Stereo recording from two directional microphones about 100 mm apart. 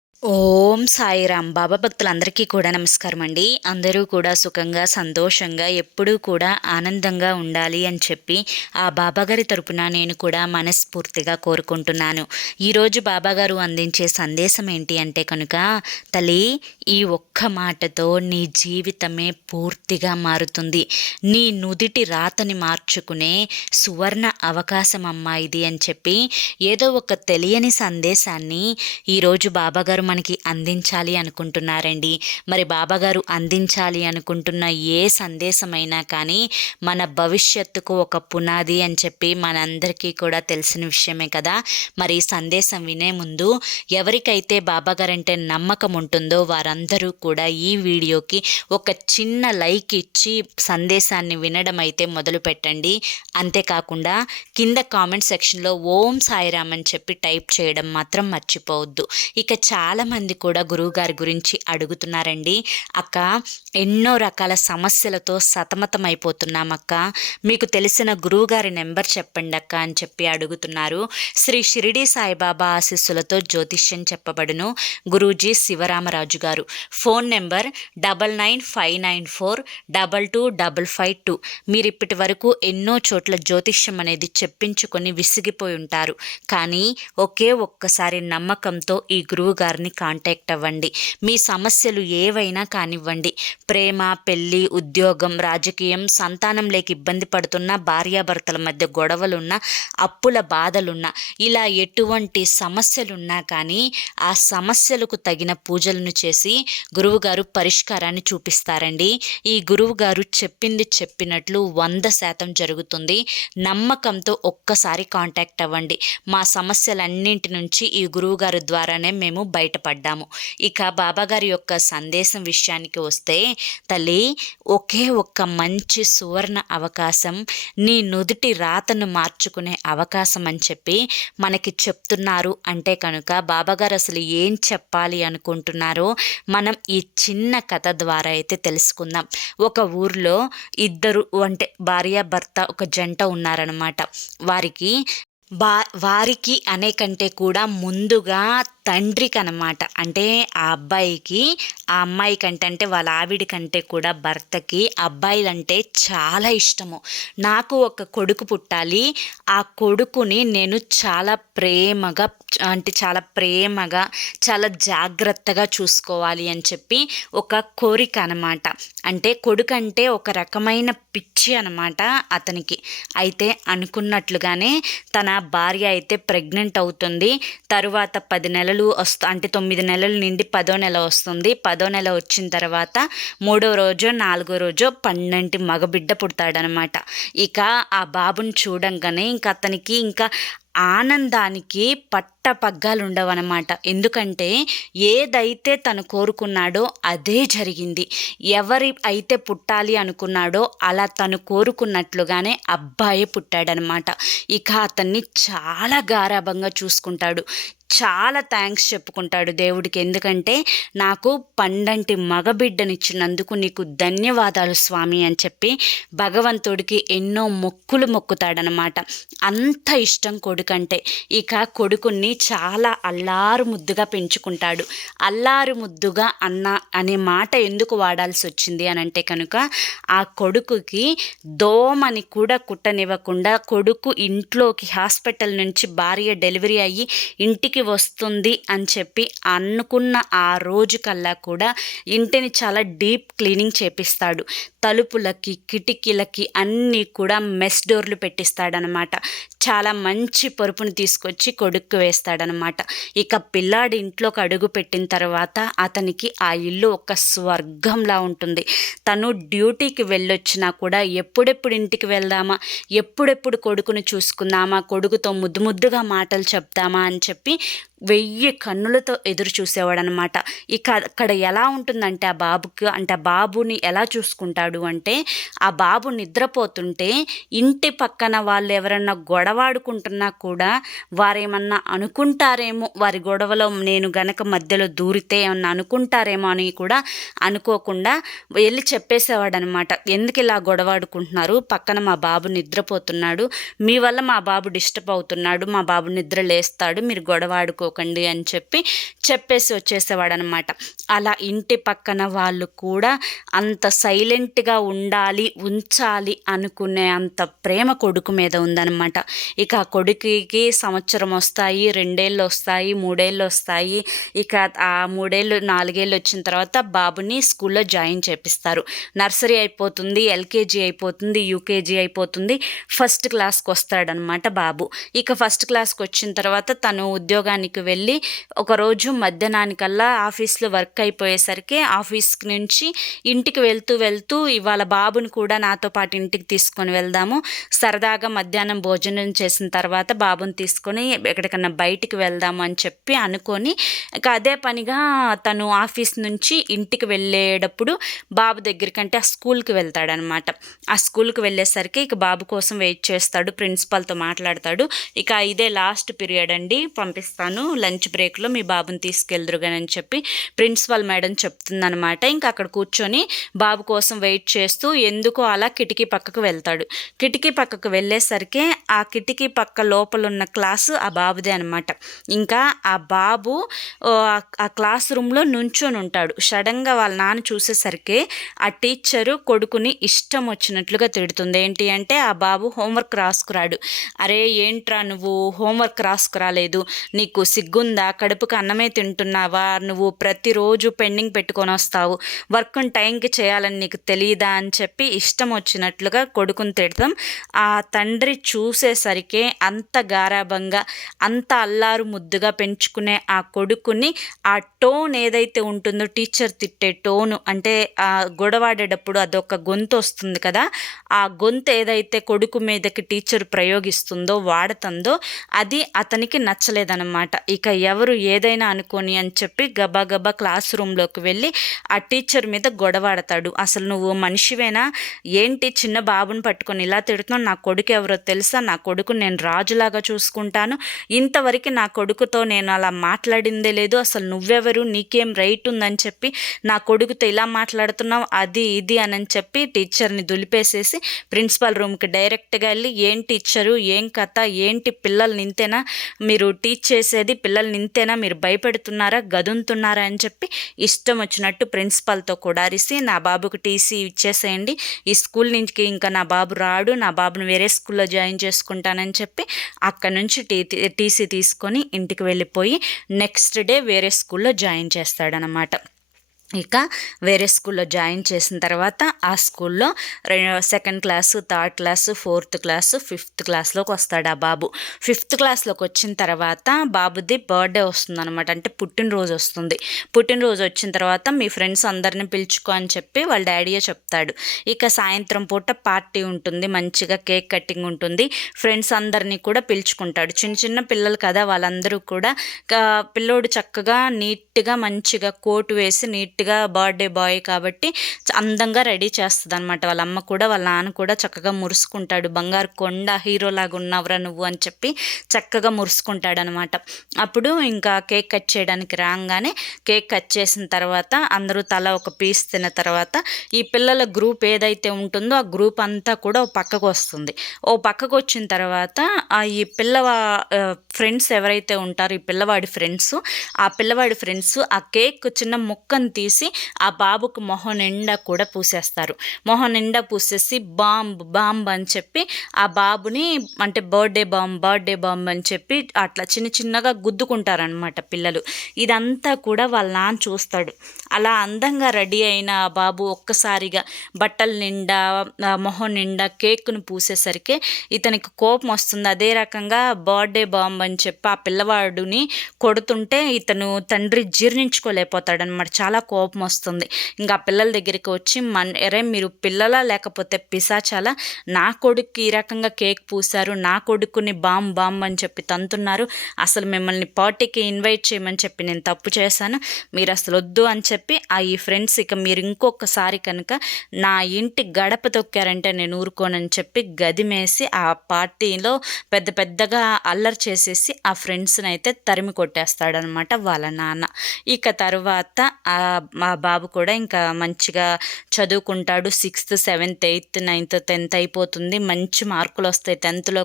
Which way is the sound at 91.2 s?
35° left (ahead or behind).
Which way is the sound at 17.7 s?
20° left (ahead or behind).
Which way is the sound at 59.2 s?
35° left (ahead or behind).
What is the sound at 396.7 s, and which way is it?
A woman's voice, 30° left (ahead or behind).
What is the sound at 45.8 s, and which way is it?
Speech, 80° left.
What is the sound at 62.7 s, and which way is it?
A woman's voice, 30° left (ahead or behind).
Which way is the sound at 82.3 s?
45° left (ahead or behind).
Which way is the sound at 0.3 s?
35° left (ahead or behind).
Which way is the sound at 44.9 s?
40° left (ahead or behind).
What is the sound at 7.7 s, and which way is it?
Speech, 15° left (ahead or behind).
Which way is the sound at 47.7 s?
40° left (ahead or behind).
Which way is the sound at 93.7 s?
35° left (ahead or behind).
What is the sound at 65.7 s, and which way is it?
A woman's voice, 45° left (ahead or behind).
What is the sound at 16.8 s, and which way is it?
Speech, 50° left (ahead or behind).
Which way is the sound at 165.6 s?
5° left (ahead or behind).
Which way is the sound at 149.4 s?
25° left (ahead or behind).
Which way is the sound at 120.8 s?
25° left (ahead or behind).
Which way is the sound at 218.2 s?
60° left (ahead or behind).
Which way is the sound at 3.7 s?
45° left (ahead or behind).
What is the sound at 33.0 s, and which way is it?
Speech, 55° left (ahead or behind).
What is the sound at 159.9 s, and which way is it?
A woman's voice, 25° left (ahead or behind).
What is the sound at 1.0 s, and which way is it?
Speech, 35° left (ahead or behind).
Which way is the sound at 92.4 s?
Centre (ahead or behind).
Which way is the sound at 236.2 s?
20° left (ahead or behind).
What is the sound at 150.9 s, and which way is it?
Speech, 20° left (ahead or behind).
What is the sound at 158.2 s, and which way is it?
Speech, 25° left (ahead or behind).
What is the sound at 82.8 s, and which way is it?
Speech, 60° left (ahead or behind).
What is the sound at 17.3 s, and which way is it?
Speech, 30° left (ahead or behind).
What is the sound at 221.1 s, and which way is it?
Speech, 10° left (ahead or behind).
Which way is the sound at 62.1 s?
15° left (ahead or behind).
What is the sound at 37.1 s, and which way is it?
A woman's voice, 35° left (ahead or behind).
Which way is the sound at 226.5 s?
5° left (ahead or behind).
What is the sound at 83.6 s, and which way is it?
Speech, 25° left (ahead or behind).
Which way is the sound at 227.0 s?
15° left (ahead or behind).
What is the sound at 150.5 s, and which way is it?
A woman's voice, 35° left (ahead or behind).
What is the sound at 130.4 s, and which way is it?
Speech, 35° left (ahead or behind).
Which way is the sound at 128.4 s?
30° left (ahead or behind).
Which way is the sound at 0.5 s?
55° left (ahead or behind).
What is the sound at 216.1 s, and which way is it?
Speech, 20° left (ahead or behind).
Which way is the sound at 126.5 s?
30° left (ahead or behind).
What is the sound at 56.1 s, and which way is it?
A woman's voice, 35° left (ahead or behind).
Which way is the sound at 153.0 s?
10° left (ahead or behind).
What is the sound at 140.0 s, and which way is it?
Speech, 30° left (ahead or behind).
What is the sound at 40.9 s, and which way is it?
A woman's voice, 30° left (ahead or behind).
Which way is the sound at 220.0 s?
35° left (ahead or behind).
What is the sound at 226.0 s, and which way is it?
Speech, 20° left (ahead or behind).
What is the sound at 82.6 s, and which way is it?
Speech, 30° left (ahead or behind).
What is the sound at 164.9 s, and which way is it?
A woman's voice, 15° left (ahead or behind).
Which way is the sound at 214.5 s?
45° left (ahead or behind).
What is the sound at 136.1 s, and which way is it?
Speech, 15° left (ahead or behind).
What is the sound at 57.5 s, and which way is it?
Speech, 70° left (ahead or behind).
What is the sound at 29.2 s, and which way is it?
Speech, 60° left (ahead or behind).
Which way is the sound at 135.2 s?
40° left (ahead or behind).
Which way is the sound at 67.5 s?
45° left (ahead or behind).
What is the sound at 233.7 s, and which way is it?
Speech, 25° left (ahead or behind).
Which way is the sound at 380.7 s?
30° left (ahead or behind).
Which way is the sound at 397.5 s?
5° left (ahead or behind).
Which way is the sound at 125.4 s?
55° left (ahead or behind).